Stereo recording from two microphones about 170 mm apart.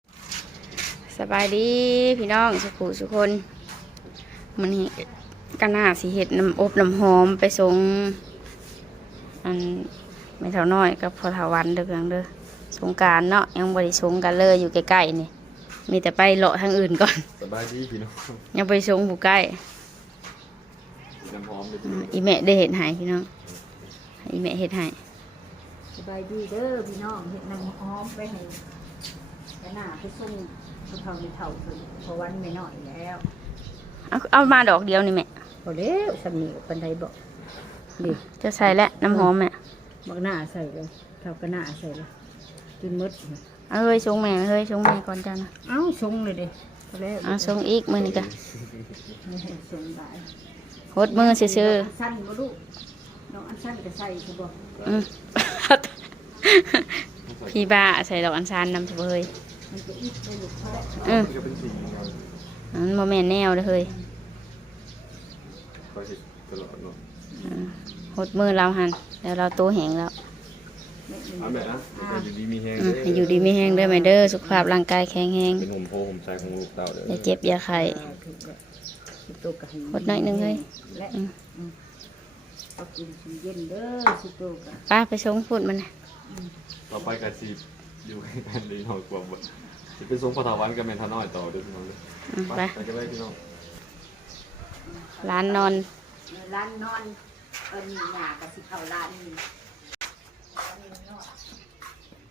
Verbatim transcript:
สบายดีพี่น้องสุขุสุคนมันนี่กันหน้าสีเห็ดน้ำอบน้ำหอมไปส่งอันไม่เท่าน้อยกับพอถาวันเด้อเพียงเด้อสงกรานต์เนาะยังบริสงกันเลยอยู่ใกล้ๆนี่มีแต่ไปเลาะทางอื่นก่อนสบายดีพี่น้องยังไปส่งผู้ใกล้น้ำหอมอีแม่ได้เห็ดหายพี่น้องอีแม่เห็ดหายสบายดีเด้อพี่น้องเห็ดน้ำหอมไปให้กันหน้าไปส่งเขาเท่าไม่เท่าคือเพราะวันไม่น้อยแล้วเอาเอามาดอกเดียวนี่แม่พอแล้วสำนีปันไดบอกดิจะใส่แล้วน้ำหอมแม่บักหน้าใส่เลยเท่ากันหน้าใส่เลยกินมดเอาเฮ้ยชงแม่เฮ้ยชงแม่ก่อนจ้านะเอาชงเลยดิพอแล้วเอาชงอีกมือนี่กันชงได้หดมือซื่อสั้นก็ดูดอกอันสั้นก็ใส่ถูกบ่อืมพี่บ้าใส่ดอกอันสั้นนำถูกเลยอืมมันโมเมนต์แนวเลยเฮ้ยหดมือเราหันแล้วเราตัวแห้งแล้วอยู่ดีไม่แห้งด้วยไหมเด้อสุขภาพร่างกายแข็งแรงอย่าเจ็บอย่าไข้หดหน่อยนึงเลยป้าไปชงฝุ่นมันนะต่อไปกระสีอยู่ให้กันดีหน่อยกว่าจะไปส่งพอถาวันกับเมนทาน้อยต่อเดี๋ยวพี่น้องเลยไปไปกันได้พี่น้องร้านนอนร้านนอนเออมีหยากับสิเขาร้านนี่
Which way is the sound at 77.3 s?
10° left (ahead or behind).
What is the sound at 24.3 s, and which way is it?
A woman's voice, centre (ahead or behind).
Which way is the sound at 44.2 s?
25° left (ahead or behind).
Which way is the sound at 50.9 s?
5° left (ahead or behind).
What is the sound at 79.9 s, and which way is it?
Speech, 10° left (ahead or behind).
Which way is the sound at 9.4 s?
Centre (ahead or behind).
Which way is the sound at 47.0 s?
10° right (ahead or behind).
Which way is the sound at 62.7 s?
5° left (ahead or behind).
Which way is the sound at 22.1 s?
20° left (ahead or behind).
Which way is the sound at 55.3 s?
5° left (ahead or behind).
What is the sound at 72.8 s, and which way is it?
Speech, 5° left (ahead or behind).